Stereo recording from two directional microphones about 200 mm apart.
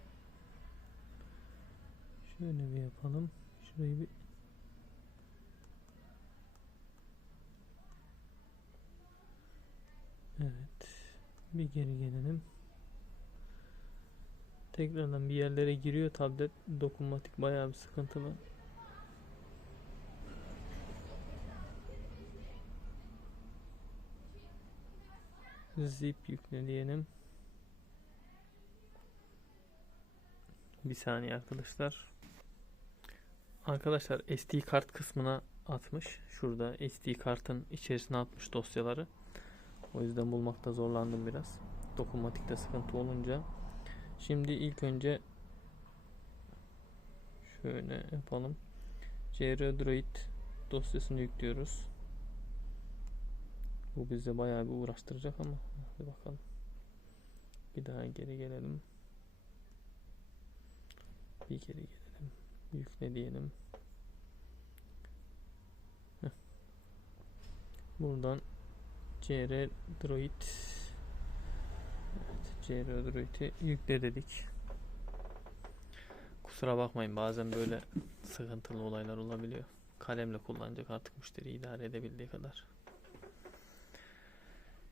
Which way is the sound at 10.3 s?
30° left (ahead or behind).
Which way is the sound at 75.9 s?
Centre (ahead or behind).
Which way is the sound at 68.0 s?
30° left (ahead or behind).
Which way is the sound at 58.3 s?
70° left (ahead or behind).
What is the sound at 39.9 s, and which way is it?
Speech, 20° left (ahead or behind).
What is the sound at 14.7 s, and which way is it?
Speech, 30° left (ahead or behind).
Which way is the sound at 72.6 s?
25° left (ahead or behind).